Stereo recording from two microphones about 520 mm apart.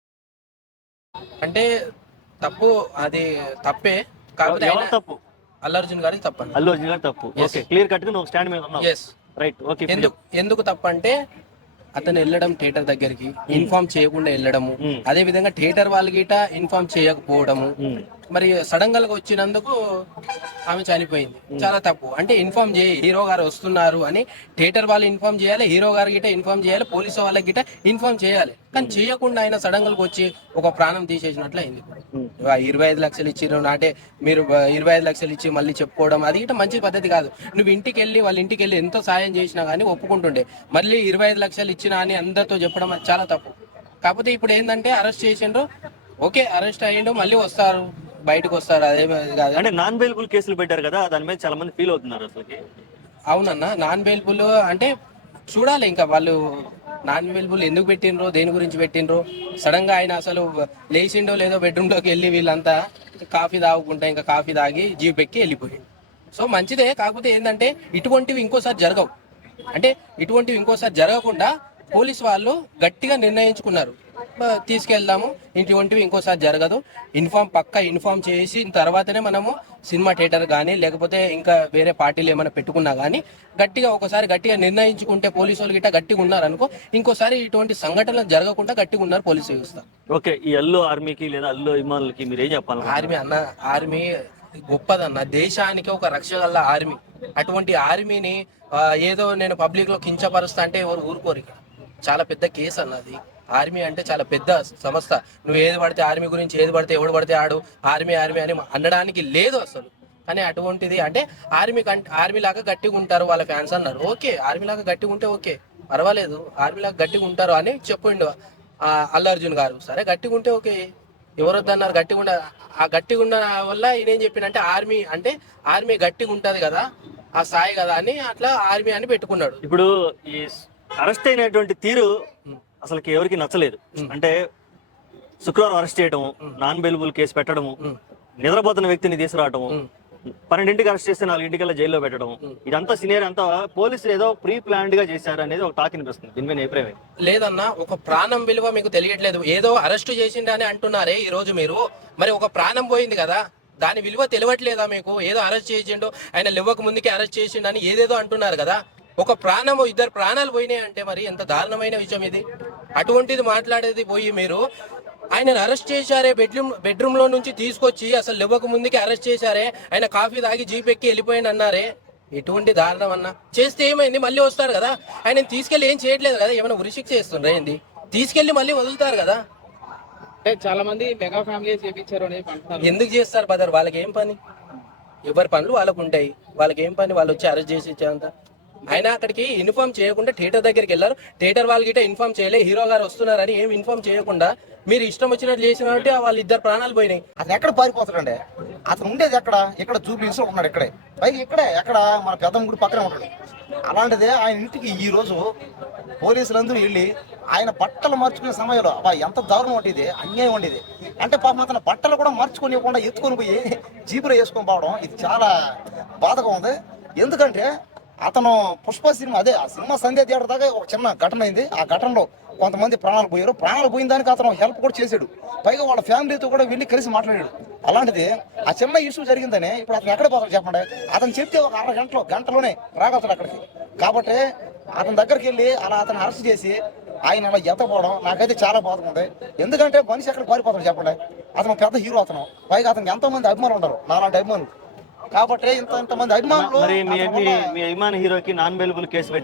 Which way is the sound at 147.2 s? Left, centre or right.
Right.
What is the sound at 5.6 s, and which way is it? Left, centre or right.
Speech, right.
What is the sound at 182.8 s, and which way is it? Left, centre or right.
A man's voice, right.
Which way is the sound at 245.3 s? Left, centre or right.
Right.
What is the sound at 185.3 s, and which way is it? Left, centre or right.
A man's voice, right.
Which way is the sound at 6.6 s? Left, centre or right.
Left.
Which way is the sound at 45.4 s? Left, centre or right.
Right.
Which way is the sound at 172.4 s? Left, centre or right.
Right.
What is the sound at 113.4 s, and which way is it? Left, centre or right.
Speech, right.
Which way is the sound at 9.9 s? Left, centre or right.
Right.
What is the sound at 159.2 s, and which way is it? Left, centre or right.
Speech, right.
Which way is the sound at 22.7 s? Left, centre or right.
Right.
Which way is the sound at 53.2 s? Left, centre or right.
Right.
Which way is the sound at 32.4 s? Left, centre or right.
Right.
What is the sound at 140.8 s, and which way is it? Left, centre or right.
Speech, left.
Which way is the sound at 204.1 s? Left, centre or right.
Right.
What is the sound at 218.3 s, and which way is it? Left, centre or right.
Speech, right.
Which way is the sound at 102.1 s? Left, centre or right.
Right.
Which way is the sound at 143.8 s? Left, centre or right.
Left.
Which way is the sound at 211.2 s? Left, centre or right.
Right.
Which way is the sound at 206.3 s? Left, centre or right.
Right.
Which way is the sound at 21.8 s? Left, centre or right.
Right.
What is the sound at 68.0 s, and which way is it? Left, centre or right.
Speech, right.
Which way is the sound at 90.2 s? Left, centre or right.
Left.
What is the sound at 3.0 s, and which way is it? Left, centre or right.
Speech, right.